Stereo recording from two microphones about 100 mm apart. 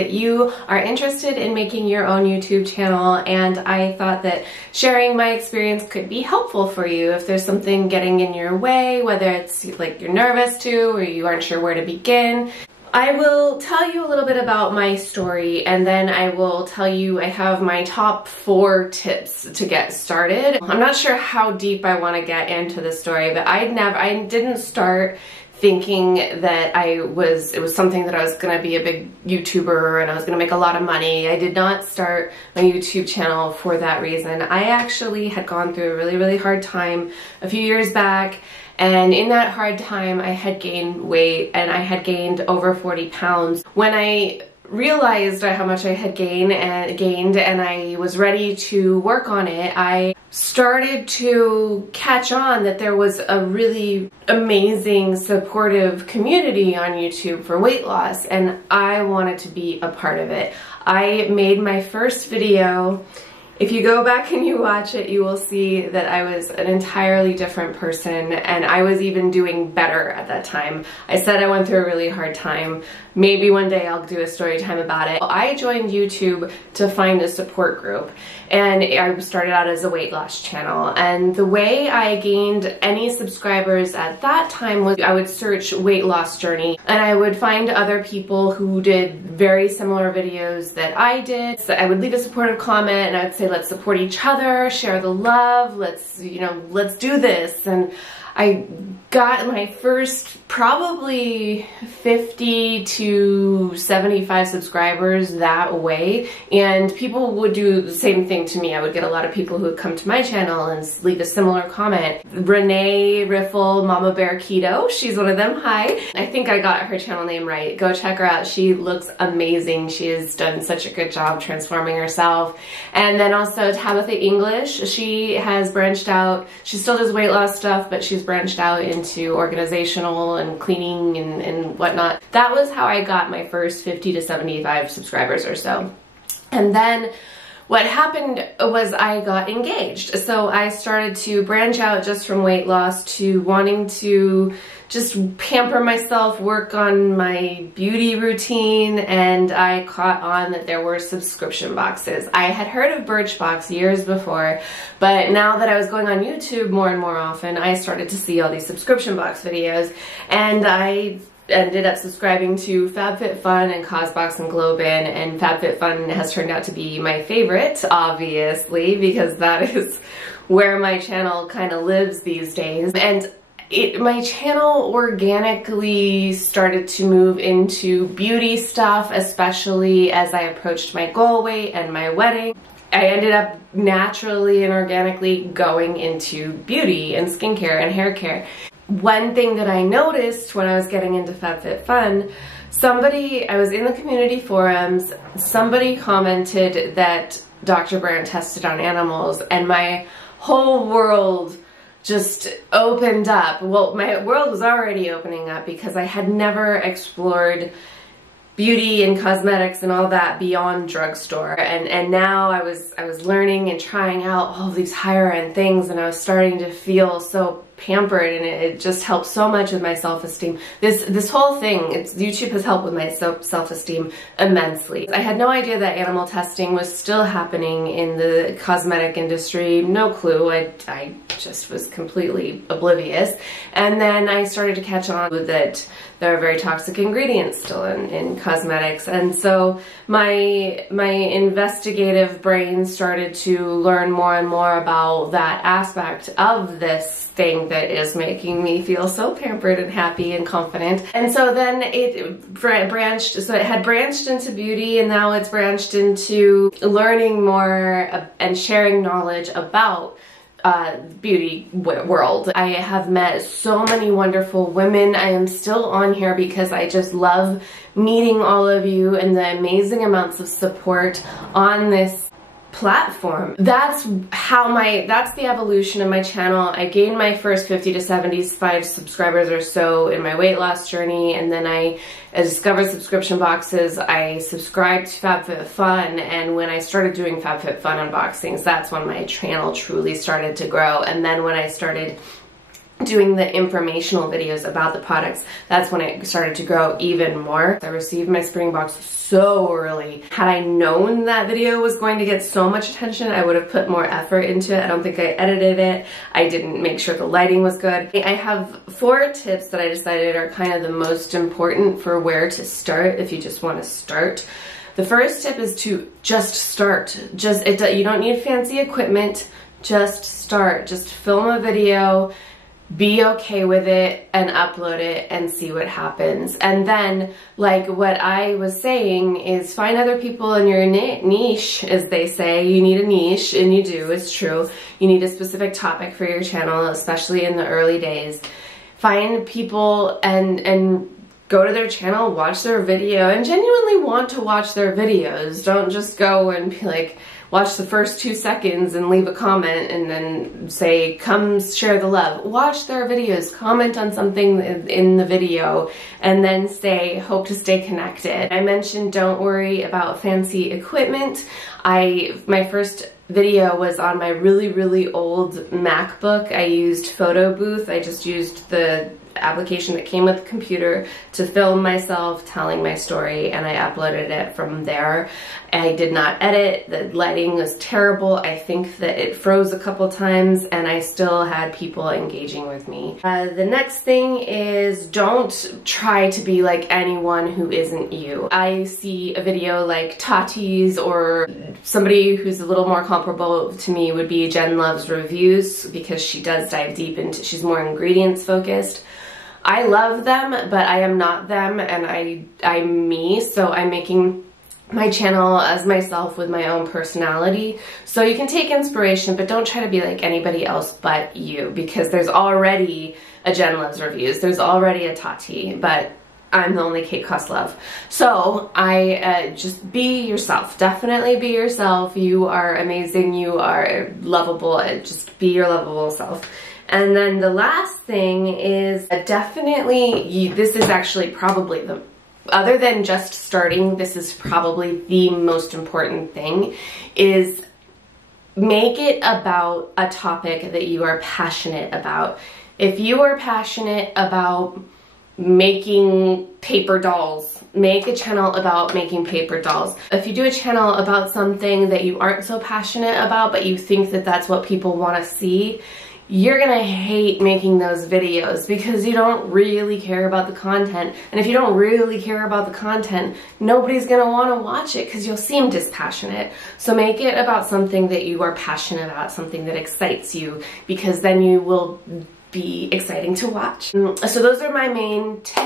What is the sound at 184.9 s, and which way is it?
Speech, 15° right (ahead or behind).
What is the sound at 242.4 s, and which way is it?
Speech, 10° left (ahead or behind).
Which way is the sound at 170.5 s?
Centre (ahead or behind).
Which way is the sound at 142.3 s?
Centre (ahead or behind).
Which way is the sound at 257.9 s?
5° right (ahead or behind).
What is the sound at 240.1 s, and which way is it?
Speech, 15° right (ahead or behind).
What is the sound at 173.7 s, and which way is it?
Speech, 15° right (ahead or behind).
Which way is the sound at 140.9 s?
15° right (ahead or behind).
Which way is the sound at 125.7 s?
10° right (ahead or behind).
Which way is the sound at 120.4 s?
15° right (ahead or behind).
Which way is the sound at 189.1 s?
15° right (ahead or behind).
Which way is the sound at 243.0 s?
15° right (ahead or behind).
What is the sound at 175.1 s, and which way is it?
Speech, 15° right (ahead or behind).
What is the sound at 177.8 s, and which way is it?
Speech, 15° right (ahead or behind).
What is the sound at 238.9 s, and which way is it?
Speech, 15° left (ahead or behind).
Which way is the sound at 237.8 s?
15° right (ahead or behind).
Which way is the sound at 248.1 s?
15° right (ahead or behind).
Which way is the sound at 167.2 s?
15° right (ahead or behind).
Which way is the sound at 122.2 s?
5° right (ahead or behind).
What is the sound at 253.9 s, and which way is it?
Speech, 15° right (ahead or behind).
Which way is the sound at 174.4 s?
5° left (ahead or behind).